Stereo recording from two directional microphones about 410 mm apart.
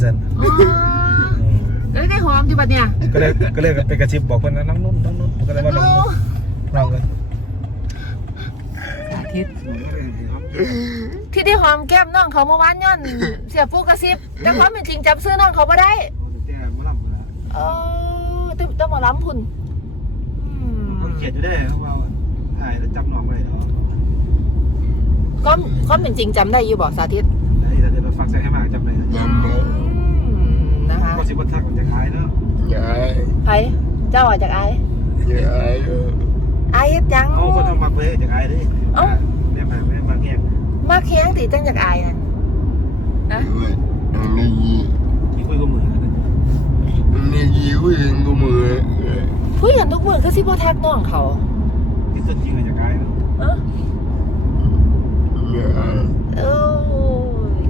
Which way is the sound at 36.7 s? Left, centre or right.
Centre.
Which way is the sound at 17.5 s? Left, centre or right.
Centre.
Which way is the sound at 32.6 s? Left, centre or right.
Centre.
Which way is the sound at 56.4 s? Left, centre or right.
Centre.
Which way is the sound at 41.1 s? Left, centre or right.
Left.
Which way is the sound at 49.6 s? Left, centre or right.
Centre.